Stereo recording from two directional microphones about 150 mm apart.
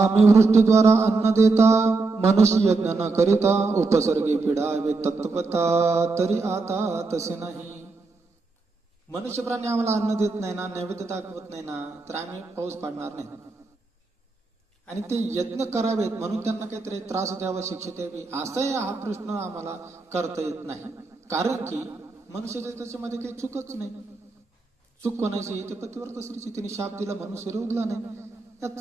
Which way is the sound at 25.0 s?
20° right (ahead or behind).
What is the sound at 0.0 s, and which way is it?
Mantra, 15° right (ahead or behind).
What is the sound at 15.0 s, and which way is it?
A man's voice, 15° right (ahead or behind).